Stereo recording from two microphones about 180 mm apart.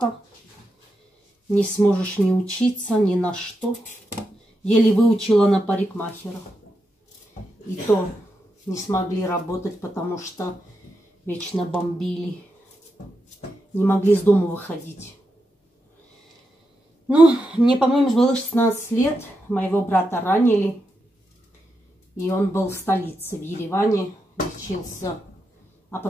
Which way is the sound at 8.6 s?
15° left (ahead or behind).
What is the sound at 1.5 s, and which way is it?
Speech, 5° left (ahead or behind).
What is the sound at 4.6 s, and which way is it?
Speech, 5° left (ahead or behind).